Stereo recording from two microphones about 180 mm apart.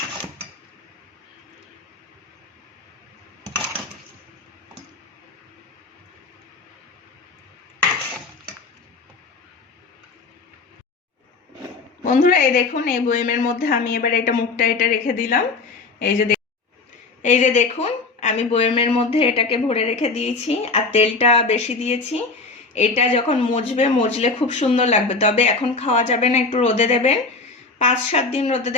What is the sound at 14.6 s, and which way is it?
A woman's voice, 55° left (ahead or behind).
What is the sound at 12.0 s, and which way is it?
A woman's voice, 50° left (ahead or behind).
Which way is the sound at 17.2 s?
40° left (ahead or behind).